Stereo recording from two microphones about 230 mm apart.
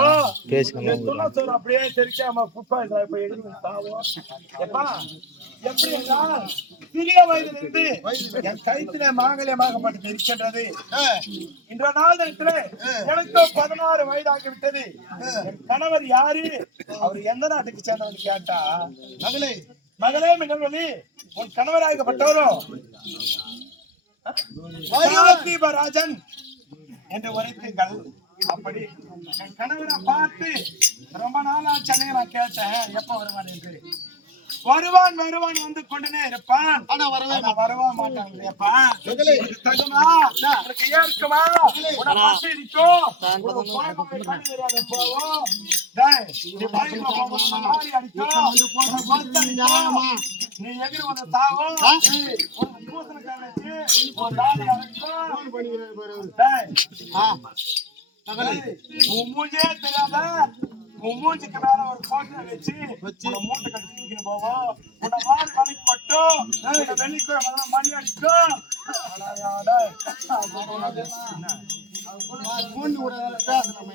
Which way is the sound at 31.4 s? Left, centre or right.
Right.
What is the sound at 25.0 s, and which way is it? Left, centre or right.
Speech, centre.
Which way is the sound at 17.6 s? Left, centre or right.
Centre.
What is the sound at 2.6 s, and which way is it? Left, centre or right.
A man's voice, centre.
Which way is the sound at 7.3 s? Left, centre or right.
Centre.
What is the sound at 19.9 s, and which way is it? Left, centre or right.
Speech, right.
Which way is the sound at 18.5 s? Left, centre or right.
Centre.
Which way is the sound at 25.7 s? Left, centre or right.
Right.